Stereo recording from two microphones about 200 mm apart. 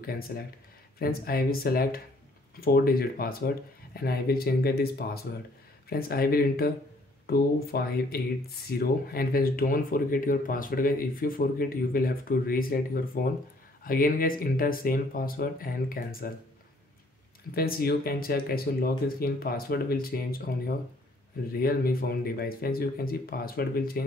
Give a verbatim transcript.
can select. Friends, I will select four digit password and I will change this password. Friends, I will enter two five eight zero, and friends, don't forget your password guys. If you forget, you will have to reset your phone again guys. Enter same password and cancel. Friends, you can check as your lock screen password will change on your Realme phone device. Friends, you can see password will change.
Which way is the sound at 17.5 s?
50° left (ahead or behind).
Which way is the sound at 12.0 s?
45° left (ahead or behind).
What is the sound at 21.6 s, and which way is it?
Speech, 50° left (ahead or behind).